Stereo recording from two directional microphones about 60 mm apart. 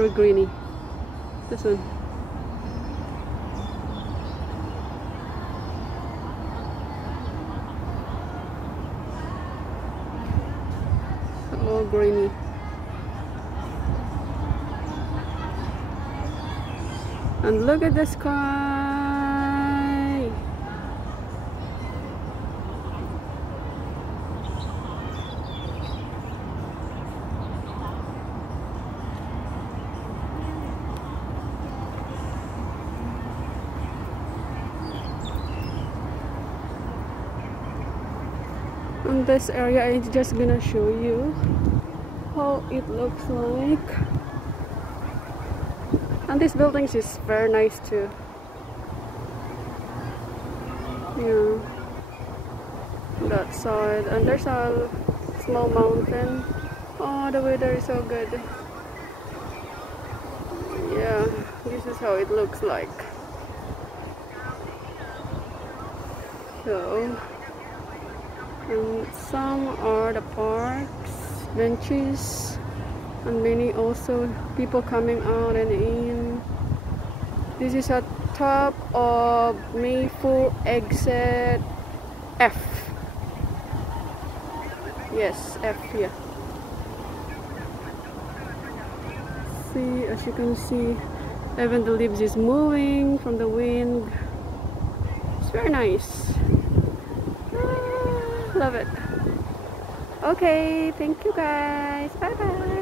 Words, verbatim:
Greeny. This one. All greeny. And look at the sky. On this area, I'm just gonna show you how it looks like. And this building is very nice too. Yeah, that side, and there's a small mountain. Oh, the weather is so good. Yeah, this is how it looks like. So, and some are the parks, benches, and many also people coming out and in. This is at top of Mayfu exit F. Yes, F here. See, as you can see, even the leaves is moving from the wind. It's very nice. Ah, love it. Okay, thank you guys. Bye bye.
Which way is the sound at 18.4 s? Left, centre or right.
Centre.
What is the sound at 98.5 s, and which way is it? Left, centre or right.
Speech, centre.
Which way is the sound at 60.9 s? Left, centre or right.
Centre.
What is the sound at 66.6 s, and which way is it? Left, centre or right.
Speech, centre.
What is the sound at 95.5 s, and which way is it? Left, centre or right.
Speech, centre.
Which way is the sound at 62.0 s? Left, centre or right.
Centre.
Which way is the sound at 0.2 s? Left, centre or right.
Centre.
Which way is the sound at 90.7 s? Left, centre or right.
Left.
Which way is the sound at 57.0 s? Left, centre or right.
Centre.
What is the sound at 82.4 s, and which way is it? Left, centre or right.
Speech, centre.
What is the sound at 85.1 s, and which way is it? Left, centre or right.
Speech, centre.